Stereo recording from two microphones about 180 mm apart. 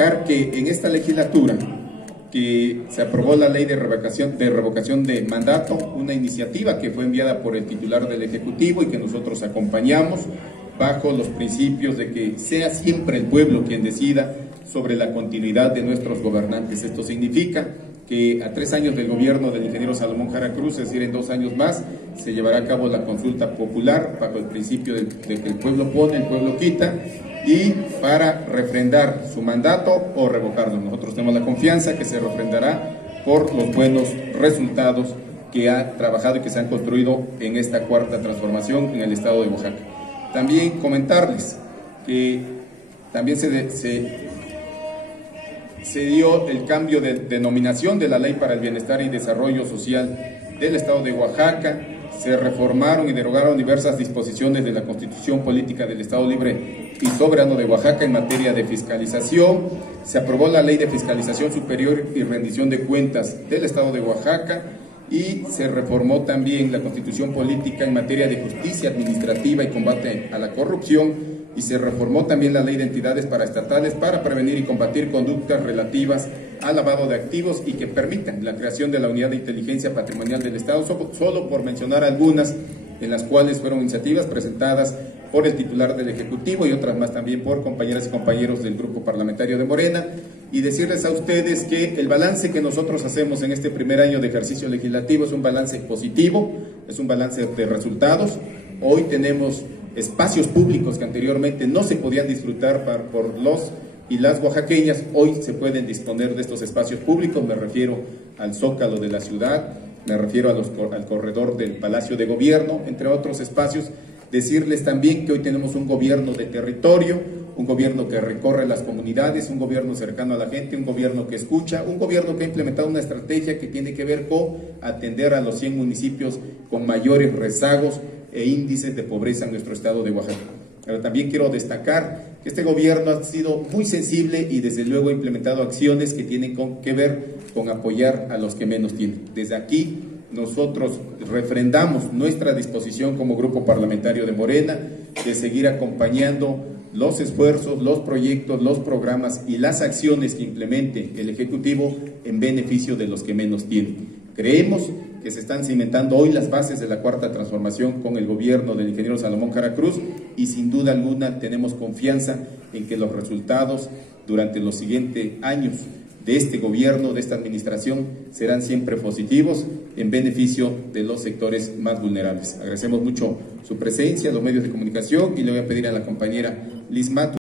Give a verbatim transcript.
Que en esta legislatura que se aprobó la ley de revocación, de revocación de mandato, una iniciativa que fue enviada por el titular del Ejecutivo y que nosotros acompañamos bajo los principios de que sea siempre el pueblo quien decida sobre la continuidad de nuestros gobernantes. Esto significa que a tres años del gobierno del ingeniero Salomón Jara Cruz, es decir, en dos años más, se llevará a cabo la consulta popular bajo el principio de, de que el pueblo pone, el pueblo quita, y para refrendar su mandato o revocarlo. Nosotros tenemos la confianza que se refrendará por los buenos resultados que ha trabajado y que se han construido en esta cuarta transformación en el estado de Oaxaca. También comentarles que también se, de, se, se dio el cambio de denominación de la Ley para el Bienestar y Desarrollo Social del estado de Oaxaca. Se reformaron y derogaron diversas disposiciones de la Constitución Política del Estado Libre y Soberano de Oaxaca en materia de fiscalización. Se aprobó la Ley de Fiscalización Superior y Rendición de Cuentas del Estado de Oaxaca y se reformó también la Constitución Política en materia de justicia administrativa y combate a la corrupción, y se reformó también la Ley de Entidades Paraestatales para prevenir y combatir conductas relativas al lavado de activos y que permitan la creación de la Unidad de Inteligencia Patrimonial del Estado, solo por mencionar algunas, en las cuales fueron iniciativas presentadas por el titular del Ejecutivo y otras más también por compañeras y compañeros del Grupo Parlamentario de Morena, y decirles a ustedes que el balance que nosotros hacemos en este primer año de ejercicio legislativo es un balance positivo, es un balance de resultados. Hoy tenemos espacios públicos que anteriormente no se podían disfrutar por los y las oaxaqueñas, hoy se pueden disponer de estos espacios públicos. Me refiero al Zócalo de la ciudad, me refiero a los, al corredor del Palacio de Gobierno, entre otros espacios. Decirles también que hoy tenemos un gobierno de territorio, un gobierno que recorre las comunidades, un gobierno cercano a la gente, un gobierno que escucha, un gobierno que ha implementado una estrategia que tiene que ver con atender a los cien municipios con mayores rezagos e índices de pobreza en nuestro estado de Oaxaca. Pero también quiero destacar que este gobierno ha sido muy sensible y desde luego ha implementado acciones que tienen que ver con apoyar a los que menos tienen. Desde aquí nosotros refrendamos nuestra disposición como Grupo Parlamentario de Morena de seguir acompañando los esfuerzos, los proyectos, los programas y las acciones que implemente el Ejecutivo en beneficio de los que menos tienen. Creemos que se están cimentando hoy las bases de la cuarta transformación con el gobierno del ingeniero Salomón Jara Cruz y sin duda alguna tenemos confianza en que los resultados durante los siguientes años de este gobierno, de esta administración, serán siempre positivos en beneficio de los sectores más vulnerables. Agradecemos mucho su presencia, los medios de comunicación, y le voy a pedir a la compañera Liz Matus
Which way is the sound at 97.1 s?
45° right (ahead or behind).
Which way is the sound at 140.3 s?
45° right (ahead or behind).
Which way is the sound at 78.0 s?
45° right (ahead or behind).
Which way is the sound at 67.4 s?
45° right (ahead or behind).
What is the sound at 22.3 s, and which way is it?
A man's voice, 45° right (ahead or behind).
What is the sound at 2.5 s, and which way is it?
A man's voice, 45° right (ahead or behind).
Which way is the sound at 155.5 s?
45° right (ahead or behind).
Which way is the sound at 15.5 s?
45° right (ahead or behind).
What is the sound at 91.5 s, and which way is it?
A man's voice, 50° right (ahead or behind).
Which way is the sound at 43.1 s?
50° right (ahead or behind).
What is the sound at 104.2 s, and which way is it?
A man's voice, 45° right (ahead or behind).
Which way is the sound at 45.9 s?
45° right (ahead or behind).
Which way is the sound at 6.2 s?
45° right (ahead or behind).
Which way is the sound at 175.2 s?
45° right (ahead or behind).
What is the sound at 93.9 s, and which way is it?
A man's voice, 45° right (ahead or behind).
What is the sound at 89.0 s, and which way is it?
A man's voice, 45° right (ahead or behind).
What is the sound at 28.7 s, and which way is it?
A man's voice, 45° right (ahead or behind).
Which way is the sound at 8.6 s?
45° right (ahead or behind).